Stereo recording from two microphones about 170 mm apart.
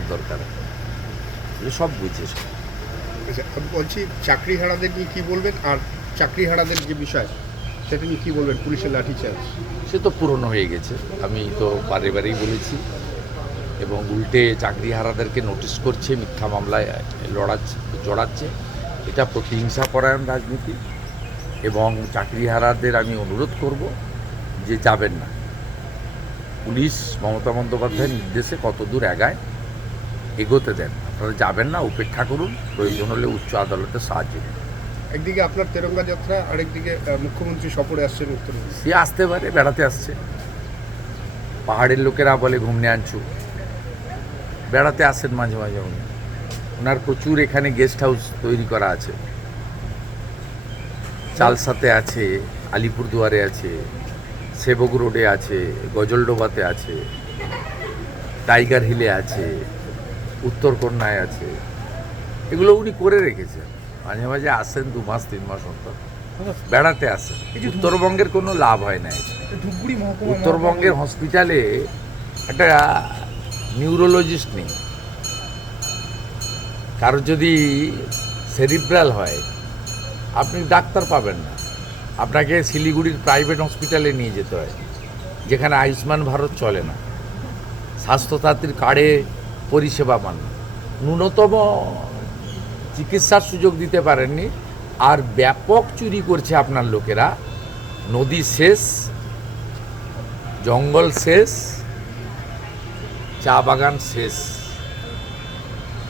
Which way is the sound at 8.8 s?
55° right (ahead or behind).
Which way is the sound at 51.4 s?
10° right (ahead or behind).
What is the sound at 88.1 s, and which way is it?
A man's voice, 10° right (ahead or behind).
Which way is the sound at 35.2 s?
55° right (ahead or behind).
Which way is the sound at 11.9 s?
5° right (ahead or behind).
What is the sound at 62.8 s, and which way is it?
Speech, 5° right (ahead or behind).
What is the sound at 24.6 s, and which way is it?
Speech, 15° right (ahead or behind).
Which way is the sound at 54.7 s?
15° right (ahead or behind).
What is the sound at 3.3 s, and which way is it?
Speech, 55° right (ahead or behind).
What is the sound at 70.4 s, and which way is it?
A man's voice, 15° right (ahead or behind).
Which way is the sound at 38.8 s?
10° right (ahead or behind).